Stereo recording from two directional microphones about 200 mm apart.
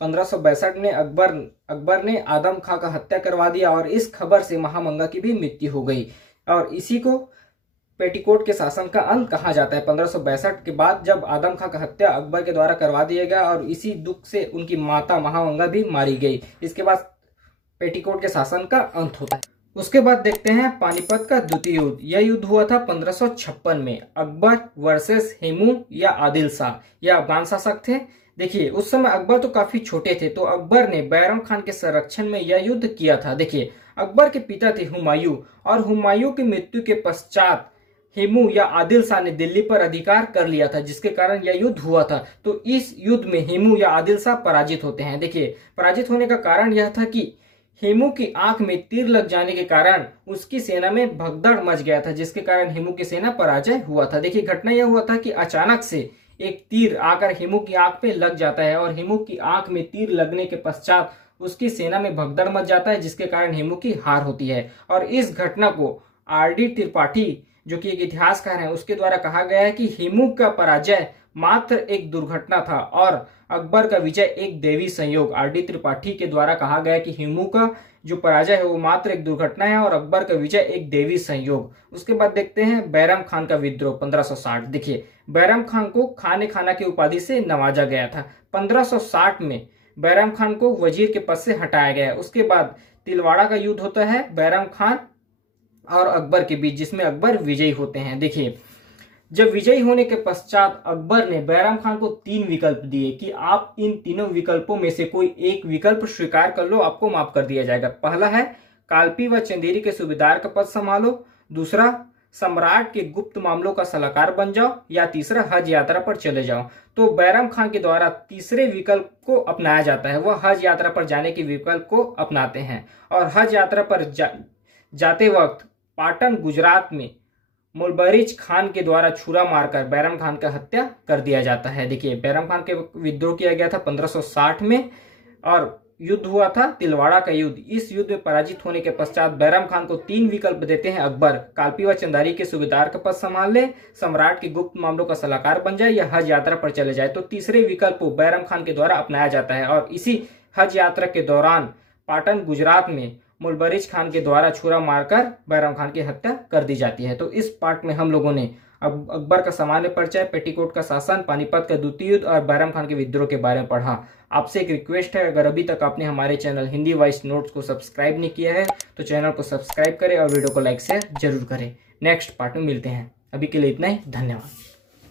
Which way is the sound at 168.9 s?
50° right (ahead or behind).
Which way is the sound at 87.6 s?
50° right (ahead or behind).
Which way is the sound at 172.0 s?
50° right (ahead or behind).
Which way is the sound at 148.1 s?
50° right (ahead or behind).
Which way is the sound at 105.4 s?
55° right (ahead or behind).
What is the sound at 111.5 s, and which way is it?
Speech, 50° right (ahead or behind).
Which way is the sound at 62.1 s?
55° right (ahead or behind).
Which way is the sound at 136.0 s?
50° right (ahead or behind).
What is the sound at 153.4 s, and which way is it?
Speech, 50° right (ahead or behind).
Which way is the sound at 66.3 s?
55° right (ahead or behind).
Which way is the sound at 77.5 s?
50° right (ahead or behind).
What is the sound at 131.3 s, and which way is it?
Speech, 50° right (ahead or behind).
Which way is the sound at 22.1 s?
55° right (ahead or behind).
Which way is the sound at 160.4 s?
50° right (ahead or behind).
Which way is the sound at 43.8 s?
50° right (ahead or behind).